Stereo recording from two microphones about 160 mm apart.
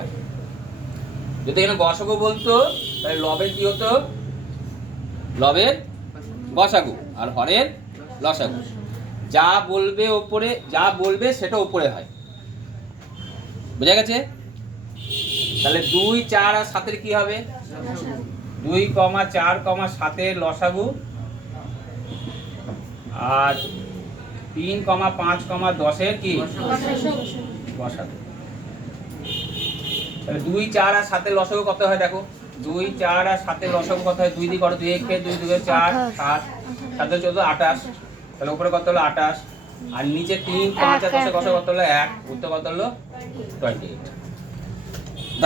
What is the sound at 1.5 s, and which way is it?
Speech, 30° right (ahead or behind).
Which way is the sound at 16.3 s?
25° right (ahead or behind).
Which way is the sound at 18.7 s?
5° right (ahead or behind).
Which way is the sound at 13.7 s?
35° right (ahead or behind).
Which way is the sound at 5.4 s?
30° right (ahead or behind).